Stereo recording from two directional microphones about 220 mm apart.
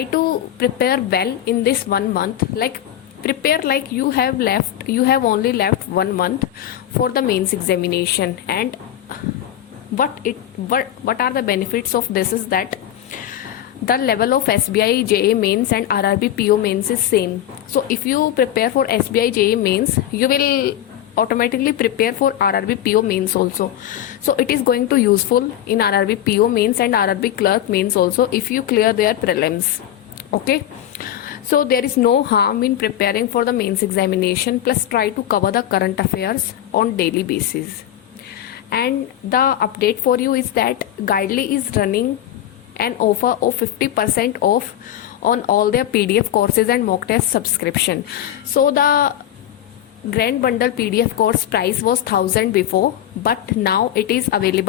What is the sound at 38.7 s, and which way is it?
A woman's voice, 45° left (ahead or behind).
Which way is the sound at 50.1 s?
45° left (ahead or behind).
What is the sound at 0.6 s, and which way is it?
A woman's voice, 45° left (ahead or behind).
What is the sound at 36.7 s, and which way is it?
A woman's voice, 45° left (ahead or behind).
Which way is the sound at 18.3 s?
40° left (ahead or behind).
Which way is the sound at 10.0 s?
40° left (ahead or behind).